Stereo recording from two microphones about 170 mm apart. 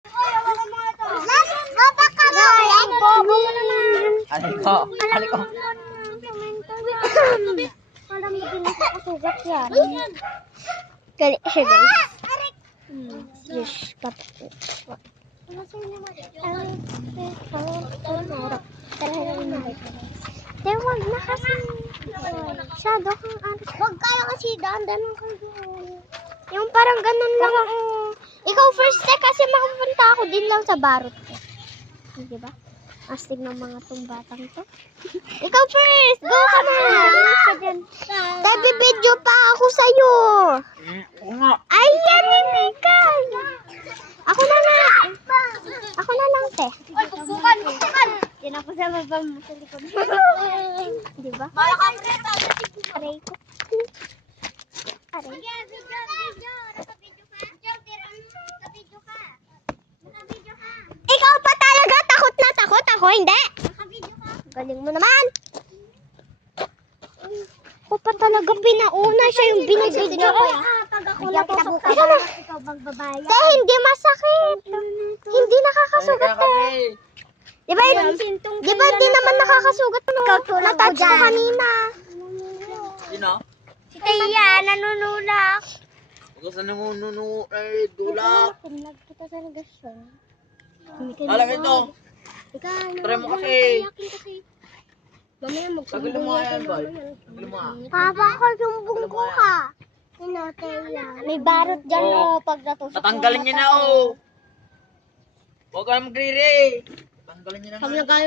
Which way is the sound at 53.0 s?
25° right (ahead or behind).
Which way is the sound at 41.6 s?
35° right (ahead or behind).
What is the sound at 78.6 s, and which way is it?
Speech, 20° right (ahead or behind).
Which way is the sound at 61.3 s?
15° left (ahead or behind).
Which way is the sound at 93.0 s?
45° right (ahead or behind).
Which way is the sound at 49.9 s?
5° left (ahead or behind).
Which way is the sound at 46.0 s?
20° right (ahead or behind).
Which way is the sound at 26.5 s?
10° right (ahead or behind).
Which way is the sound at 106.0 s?
40° right (ahead or behind).